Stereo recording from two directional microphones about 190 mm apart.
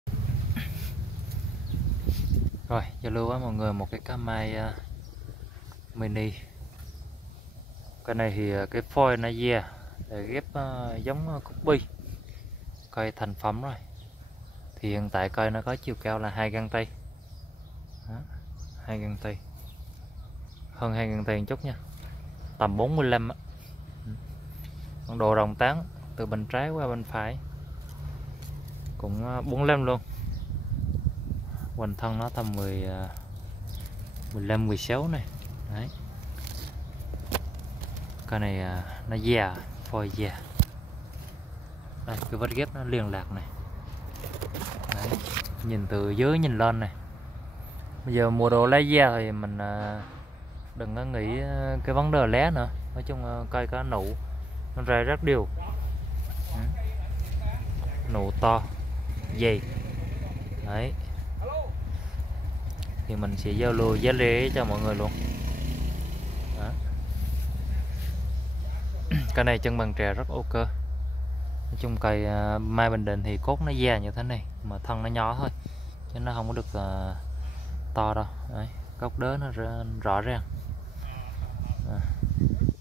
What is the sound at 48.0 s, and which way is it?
Speech, 15° right (ahead or behind).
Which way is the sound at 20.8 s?
Centre (ahead or behind).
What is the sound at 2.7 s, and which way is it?
Speech, centre (ahead or behind).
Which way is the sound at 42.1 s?
Centre (ahead or behind).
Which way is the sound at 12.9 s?
5° right (ahead or behind).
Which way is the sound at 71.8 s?
5° right (ahead or behind).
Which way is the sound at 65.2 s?
50° right (ahead or behind).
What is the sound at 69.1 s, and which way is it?
Speech, centre (ahead or behind).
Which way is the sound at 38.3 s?
Centre (ahead or behind).